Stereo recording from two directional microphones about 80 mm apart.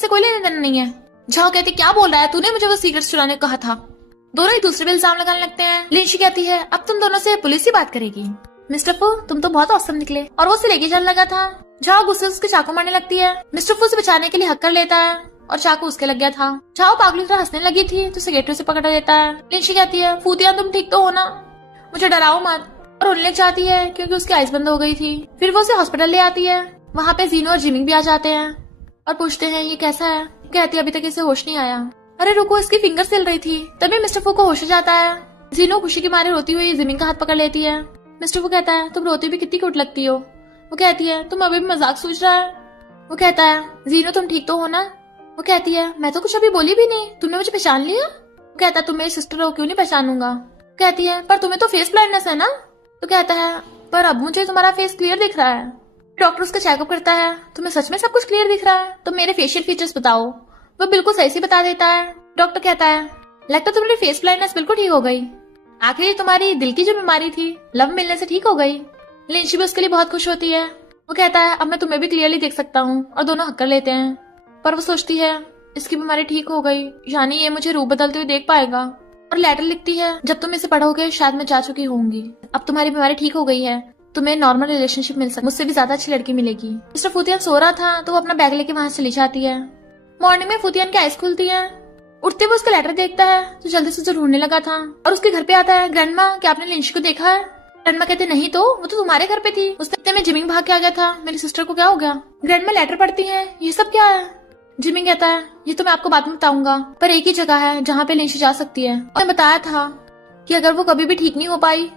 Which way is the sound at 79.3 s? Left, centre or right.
Left.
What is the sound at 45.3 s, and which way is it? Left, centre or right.
A woman's voice, left.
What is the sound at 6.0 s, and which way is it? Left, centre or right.
A woman's voice, left.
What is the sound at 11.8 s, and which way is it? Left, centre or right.
A woman's voice, left.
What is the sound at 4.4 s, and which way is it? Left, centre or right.
A woman's voice, left.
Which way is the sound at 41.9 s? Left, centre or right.
Left.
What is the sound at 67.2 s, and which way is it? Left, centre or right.
Speech, left.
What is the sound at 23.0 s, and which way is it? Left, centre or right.
A woman's voice, left.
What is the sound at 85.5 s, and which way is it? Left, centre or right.
Speech, left.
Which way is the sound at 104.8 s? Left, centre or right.
Left.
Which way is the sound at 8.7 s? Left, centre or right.
Left.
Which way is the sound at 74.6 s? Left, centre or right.
Left.